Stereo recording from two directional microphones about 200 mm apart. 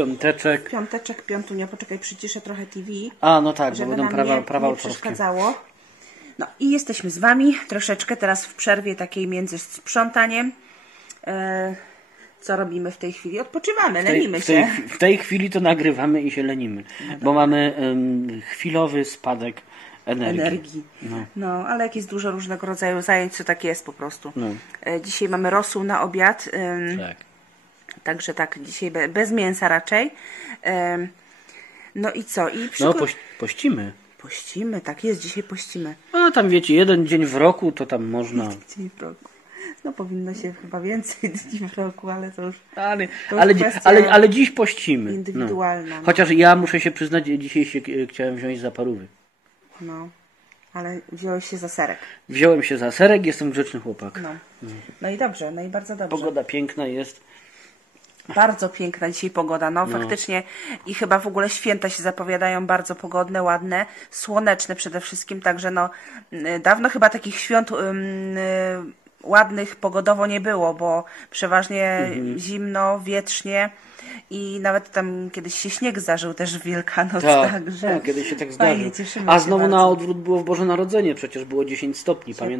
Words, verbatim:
Piąteczek. Piąteczek, piątunia. Poczekaj, przyciszę trochę T V. A, no tak, bo będą prawa, prawa nie przeszkadzało. No i jesteśmy z Wami troszeczkę teraz w przerwie takiej między sprzątaniem. E, co robimy w tej chwili? Odpoczywamy, lenimy w tej, się. W tej, w tej chwili to nagrywamy i się lenimy, no bo mamy um, chwilowy spadek energii. energii. No. no, ale jak jest dużo różnego rodzaju zajęć, to tak jest po prostu. No. E, dzisiaj mamy rosół na obiad. Um, tak. Także tak, dzisiaj be, bez mięsa raczej. Um, no i co? I no, poś, pościmy. Pościmy, tak jest, dzisiaj pościmy. No tam wiecie, jeden dzień w roku to tam można. Jeden dzień w roku. No powinno się chyba więcej dni w roku, ale to już... Ale, to już ale, ale, ale dziś pościmy. Indywidualna. No. Chociaż ja muszę się przyznać, dzisiaj się chciałem wziąć za parówy. No, ale wziąłeś się za serek. Wziąłem się za serek, jestem grzeczny chłopak. No, no. no i dobrze, no i bardzo dobrze. Pogoda piękna jest. Bardzo piękna dzisiaj pogoda, no, no faktycznie i chyba w ogóle święta się zapowiadają bardzo pogodne, ładne, słoneczne przede wszystkim, także no dawno chyba takich świąt um, ładnych pogodowo nie było, bo przeważnie mhm. zimno, wietrznie i nawet tam kiedyś się śnieg zdarzył też w Wielkanoc, tak, także tak, kiedyś się tak zdarzył. A znowu na odwrót było w Boże Narodzenie, przecież było dziesięć stopni, pamiętam.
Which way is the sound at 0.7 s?
25° right (ahead or behind).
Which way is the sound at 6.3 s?
15° right (ahead or behind).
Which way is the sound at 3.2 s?
5° left (ahead or behind).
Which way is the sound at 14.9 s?
5° left (ahead or behind).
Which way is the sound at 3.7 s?
25° right (ahead or behind).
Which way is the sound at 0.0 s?
10° right (ahead or behind).